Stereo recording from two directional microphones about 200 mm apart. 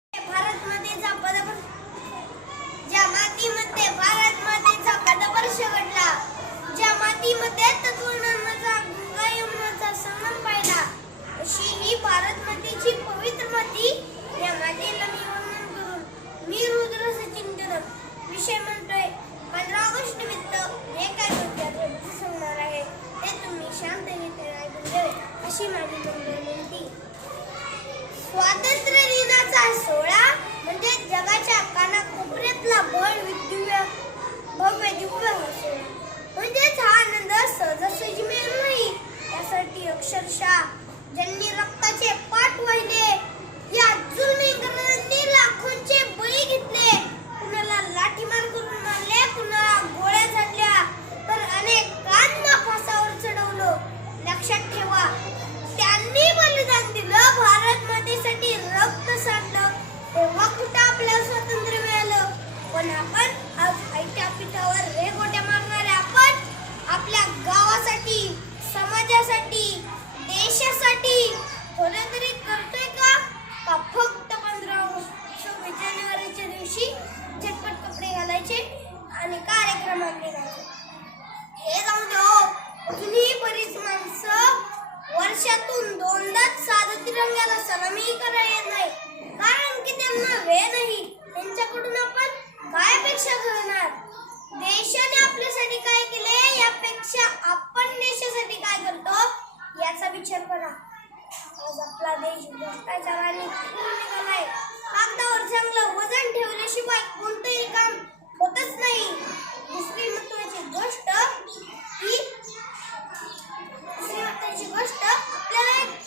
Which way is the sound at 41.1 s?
15° left (ahead or behind).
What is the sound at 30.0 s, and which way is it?
A child's voice, 15° left (ahead or behind).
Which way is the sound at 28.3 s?
15° left (ahead or behind).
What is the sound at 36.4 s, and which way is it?
A child's voice, 10° left (ahead or behind).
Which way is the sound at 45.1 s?
20° left (ahead or behind).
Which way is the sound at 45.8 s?
20° left (ahead or behind).